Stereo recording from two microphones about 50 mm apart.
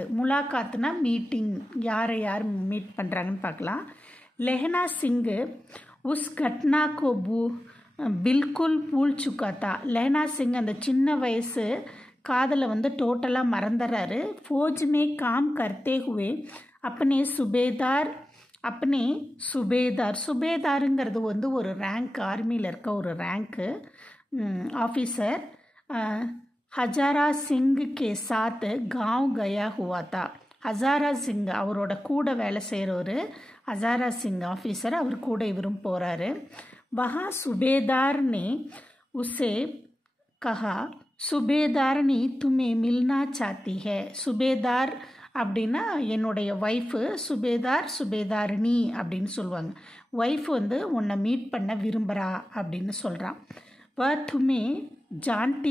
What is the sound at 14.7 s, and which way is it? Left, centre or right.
A woman's voice, left.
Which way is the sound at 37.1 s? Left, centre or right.
Left.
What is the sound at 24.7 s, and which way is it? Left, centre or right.
A woman's voice, left.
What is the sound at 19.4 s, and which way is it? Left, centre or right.
Speech, left.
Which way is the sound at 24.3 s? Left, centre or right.
Centre.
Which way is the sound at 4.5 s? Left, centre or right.
Left.